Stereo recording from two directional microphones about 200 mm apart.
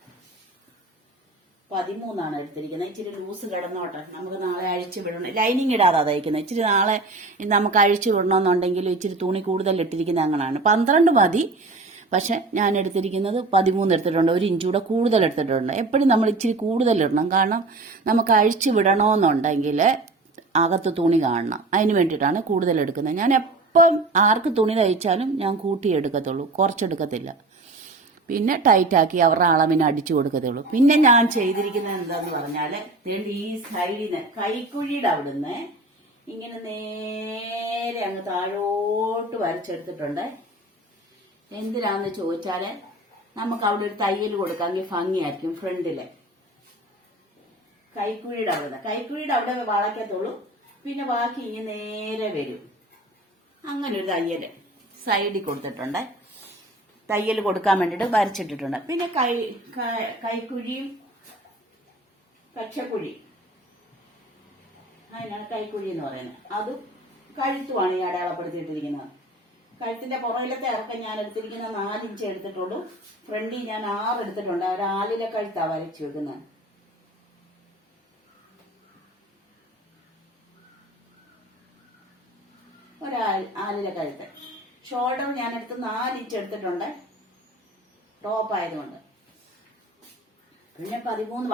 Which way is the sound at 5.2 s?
45° right (ahead or behind).